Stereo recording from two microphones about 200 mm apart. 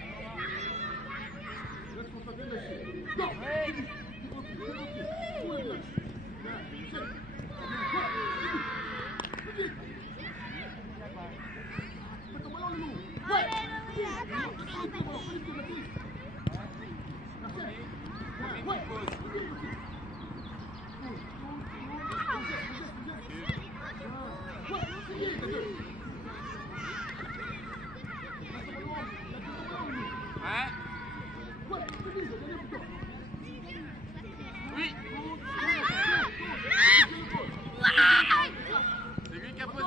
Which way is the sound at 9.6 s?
25° left (ahead or behind).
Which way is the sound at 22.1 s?
5° right (ahead or behind).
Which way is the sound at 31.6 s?
25° left (ahead or behind).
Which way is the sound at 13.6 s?
Centre (ahead or behind).